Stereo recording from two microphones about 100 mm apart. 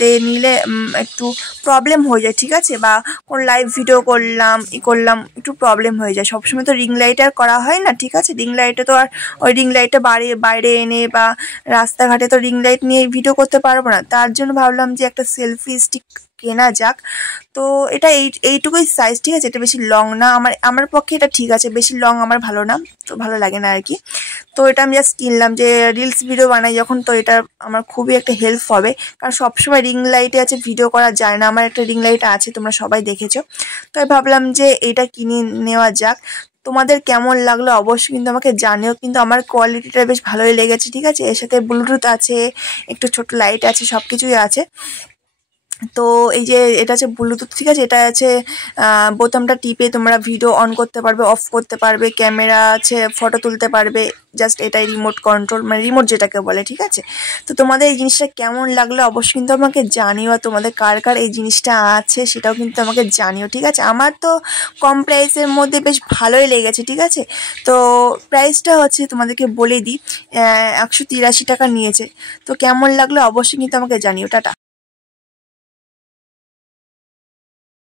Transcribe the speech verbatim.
করতে নিলে একটু প্রবলেম হয়ে যায়, ঠিক আছে, বা কোনো লাইভ ভিডিও করলাম ই করলাম একটু প্রবলেম হয়ে যায়। সবসময় তো রিং লাইট আর করা হয় না, ঠিক আছে। রিং লাইটে তো আর ওই রিং লাইটটা বাড়ি বাইরে এনে বা রাস্তাঘাটে তো রিং লাইট নিয়ে ভিডিও করতে পারবো না। তার জন্য ভাবলাম যে একটা সেলফি স্টিক কেনা যাক। তো এটা এই এইটুকুই সাইজ, ঠিক আছে, এটা বেশি লং না, আমার আমার পক্ষে এটা ঠিক আছে, বেশি লং আমার ভালো না, তো ভালো লাগে না আর কি। তো এটা আমি জাস্ট কিনলাম যে রিলস ভিডিও বানাই যখন, তো এটা আমার খুবই একটা হেল্প হবে, কারণ সবসময় রিং লাইটে আছে ভিডিও করা যায় না। আমার একটা রিং লাইট আছে, তোমরা সবাই দেখেছো, তাই ভাবলাম যে এটা কিনে নেওয়া যাক। তোমাদের কেমন লাগলো অবশ্যই কিন্তু আমাকে জানিও, কিন্তু আমার কোয়ালিটিটা বেশ ভালোই লেগেছে, ঠিক আছে। এর সাথে ব্লুটুথ আছে, একটু ছোট লাইট আছে, সব কিছুই আছে। তো এই যে এটা আছে ব্লুটুথ, ঠিক আছে, এটা আছে বোতামটা টিপে তোমরা ভিডিও অন করতে পারবে, অফ করতে পারবে, ক্যামেরা আছে, ফটো তুলতে পারবে, জাস্ট এটাই রিমোট কন্ট্রোল, মানে রিমোট যেটাকে বলে, ঠিক আছে। তো তোমাদের এই জিনিসটা কেমন লাগলো অবশ্যই কিন্তু আমাকে জানিও, তোমাদের কার কার এই জিনিসটা আছে সেটাও কিন্তু আমাকে জানিও, ঠিক আছে। আমার তো কম প্রাইসের মধ্যে বেশ ভালোই লেগেছে, ঠিক আছে। তো প্রাইসটা হচ্ছে তোমাদেরকে বলে দিই, একশো তিরাশি টাকা নিয়েছে। তো কেমন লাগলো অবশ্যই কিন্তু আমাকে জানিও। টাটা।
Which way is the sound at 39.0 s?
35° left (ahead or behind).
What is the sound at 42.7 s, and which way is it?
Speech, 30° left (ahead or behind).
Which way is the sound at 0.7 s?
15° left (ahead or behind).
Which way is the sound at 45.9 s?
35° left (ahead or behind).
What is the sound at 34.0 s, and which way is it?
Speech, 30° left (ahead or behind).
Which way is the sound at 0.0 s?
30° left (ahead or behind).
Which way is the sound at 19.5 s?
35° left (ahead or behind).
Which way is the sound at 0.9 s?
25° left (ahead or behind).